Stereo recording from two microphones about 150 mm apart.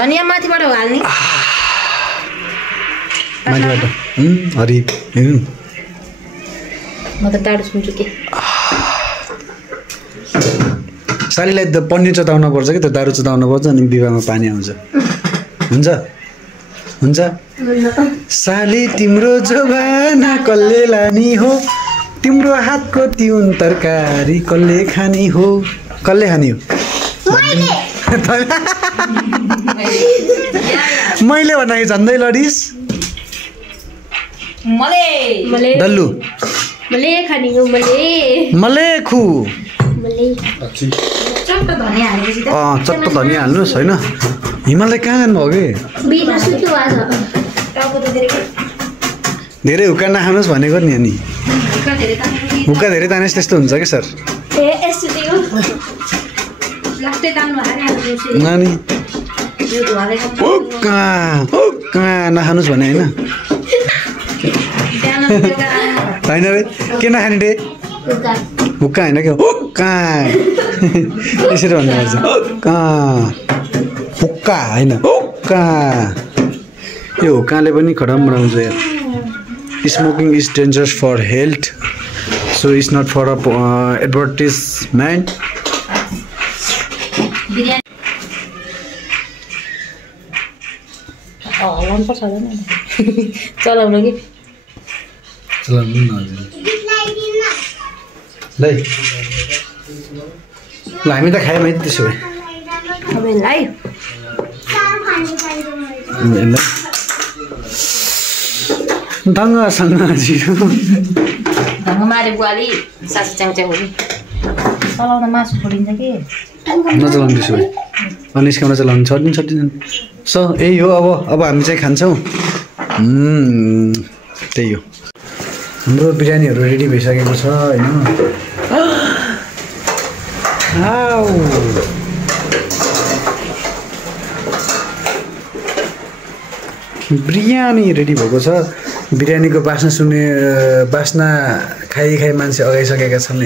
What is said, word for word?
धनिया माथिबाट हाल्ने माथिबाट हम हरि म त टाढो सुन्छु के सालीलाई त पनिर चताउन पर्छ कि त दारु चताउन पर्छ अनि विवाहमा पानी आउँछ हुन्छ हुन्छ साली तिम्रो जवाना कल्ले लानी हो तिम्रो हातको तिउन तरकारी कल्ले खानी हो कल्ले खानी हो मैले भन्दाखेरि झन्दै लडिस मले मले दल्लु मले खानी हो मले मले खु मले चट्ट धनिया हालेपछि त अ चट्ट धनिया हाल्नुस् हैन हिमालले कहाँ जानु भयो के बिना सुत्यो आज टाउको त धेरै धेरै हुक्का नखानुस् भनेको नि अनि हुक्का धेरै तान्नु हुक्का धेरै तानेस त्यस्तो हुन्छ के सर ए यस्तो दियो लास्टै तान्नु हारे हाल्नुस् नानी यो धुवाले हुक्का हुक्का नखानुस् भने हैन हैन रे के नखाने रे हुक्का हुक्का हैन के हुक्का यसरी भन्नुपर्छ हुक्का हुक्का हैन हुक्का यो हुक्काले पनि खडम बनाउँछ यार smoking is dangerous for health so it's not for a advertisement हलाउनु पर्छ होला नि चलाउनु कि चलाउनु न ल हामी त खायौँ है त्यसो भए अब यसलाई दङ्गसँग जिरो दङ्ग मारे बुवाली सासु च्याउच्याउ हो नि चलाउँदा मासु छोडिन्छ कि नचलाउनु त्यसो भए अनि निस्काउन चलाउनु छटिन्छ छटिन्छ सो यही हो अब अब हामी चाहिँ खान्छौँ त्यही हो हाम्रो बिरयानीहरू रेडी भइसकेको छ होइन बिरयानी रेडी भएको छ बिरयानीको बास्ना सुने बास्ना खाइ खाइ मान्छे अगाइसकेका छन्।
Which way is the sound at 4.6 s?
25° left (ahead or behind).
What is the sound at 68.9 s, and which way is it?
Speech, 15° left (ahead or behind).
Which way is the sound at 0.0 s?
90° left.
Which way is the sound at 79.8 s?
5° left (ahead or behind).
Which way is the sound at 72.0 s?
25° left (ahead or behind).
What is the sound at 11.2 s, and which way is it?
A man's voice, 25° left (ahead or behind).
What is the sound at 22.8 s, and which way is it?
Speech, 10° right (ahead or behind).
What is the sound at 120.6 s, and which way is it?
Speech, 15° left (ahead or behind).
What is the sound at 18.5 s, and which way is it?
A man's voice, 25° left (ahead or behind).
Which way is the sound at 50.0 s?
30° left (ahead or behind).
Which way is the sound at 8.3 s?
15° left (ahead or behind).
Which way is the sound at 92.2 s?
70° left (ahead or behind).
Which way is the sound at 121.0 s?
35° left (ahead or behind).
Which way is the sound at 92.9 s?
85° left.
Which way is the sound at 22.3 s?
5° left (ahead or behind).